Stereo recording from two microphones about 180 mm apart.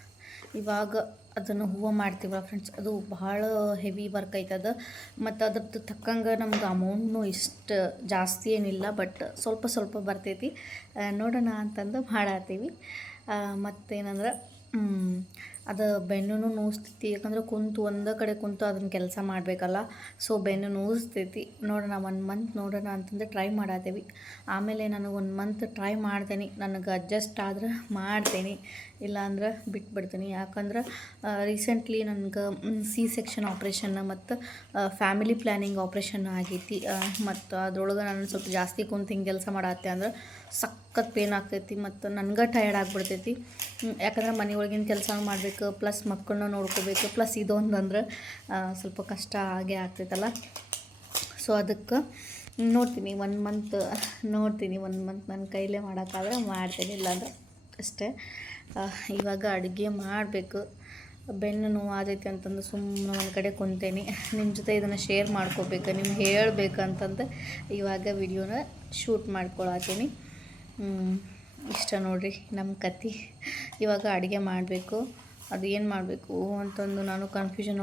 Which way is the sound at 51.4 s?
Centre (ahead or behind).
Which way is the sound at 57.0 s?
5° left (ahead or behind).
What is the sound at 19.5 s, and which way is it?
A woman's voice, centre (ahead or behind).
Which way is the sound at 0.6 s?
Centre (ahead or behind).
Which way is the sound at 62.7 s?
20° right (ahead or behind).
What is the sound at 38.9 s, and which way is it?
Speech, centre (ahead or behind).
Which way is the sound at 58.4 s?
5° left (ahead or behind).